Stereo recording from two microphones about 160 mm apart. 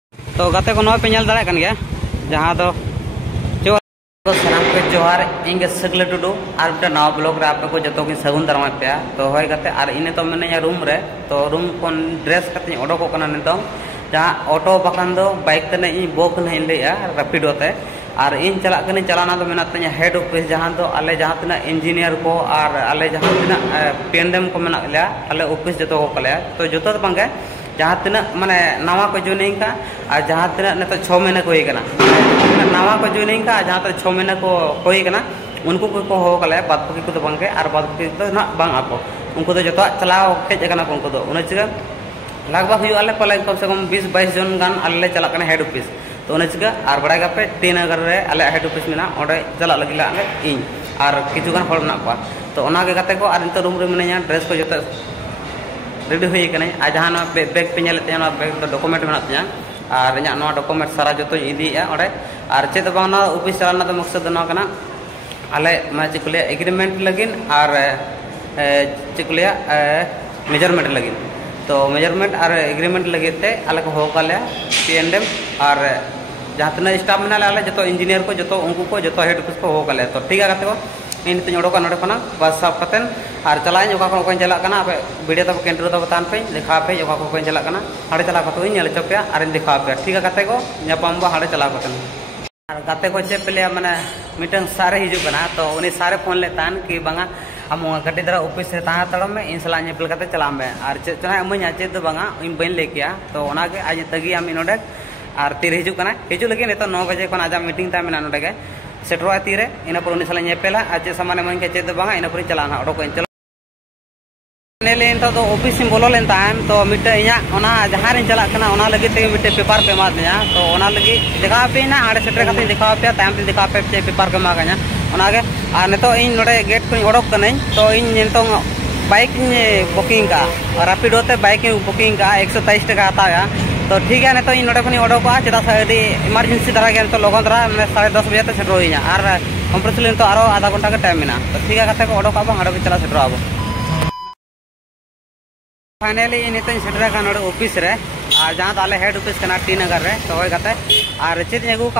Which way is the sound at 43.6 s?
15° left (ahead or behind).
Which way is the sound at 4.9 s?
15° left (ahead or behind).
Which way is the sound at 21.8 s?
10° left (ahead or behind).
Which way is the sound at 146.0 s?
15° left (ahead or behind).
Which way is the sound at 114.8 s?
15° left (ahead or behind).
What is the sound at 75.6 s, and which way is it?
A man's voice, 10° left (ahead or behind).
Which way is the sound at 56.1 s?
15° left (ahead or behind).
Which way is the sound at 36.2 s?
10° left (ahead or behind).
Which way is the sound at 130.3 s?
10° left (ahead or behind).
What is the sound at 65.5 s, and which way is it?
A man's voice, 10° left (ahead or behind).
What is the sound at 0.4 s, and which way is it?
A man's voice, 10° left (ahead or behind).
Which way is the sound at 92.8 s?
10° left (ahead or behind).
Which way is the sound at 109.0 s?
10° left (ahead or behind).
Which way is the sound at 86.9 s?
10° left (ahead or behind).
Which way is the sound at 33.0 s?
10° left (ahead or behind).